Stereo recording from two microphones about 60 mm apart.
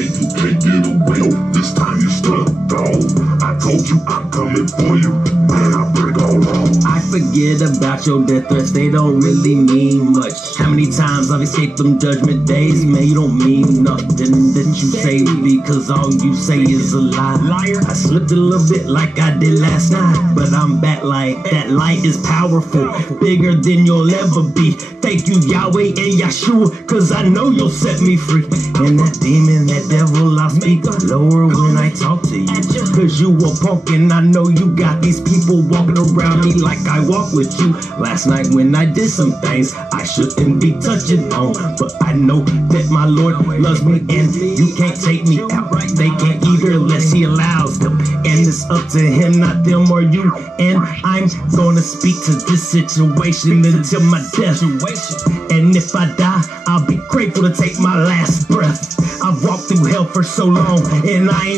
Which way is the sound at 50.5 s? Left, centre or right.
Centre.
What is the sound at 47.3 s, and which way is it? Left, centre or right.
Music, left.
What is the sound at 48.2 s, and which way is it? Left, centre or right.
Music, centre.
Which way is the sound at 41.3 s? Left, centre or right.
Centre.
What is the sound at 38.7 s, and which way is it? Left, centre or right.
Music, centre.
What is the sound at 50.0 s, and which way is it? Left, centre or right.
Speech, centre.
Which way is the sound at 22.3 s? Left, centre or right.
Centre.